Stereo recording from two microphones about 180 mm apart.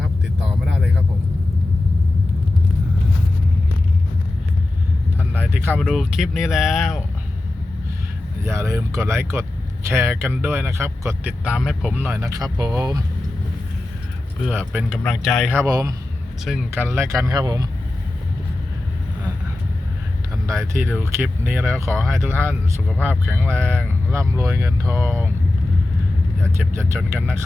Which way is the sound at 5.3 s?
10° right (ahead or behind).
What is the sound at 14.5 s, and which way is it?
Speech, 10° right (ahead or behind).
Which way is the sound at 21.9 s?
Centre (ahead or behind).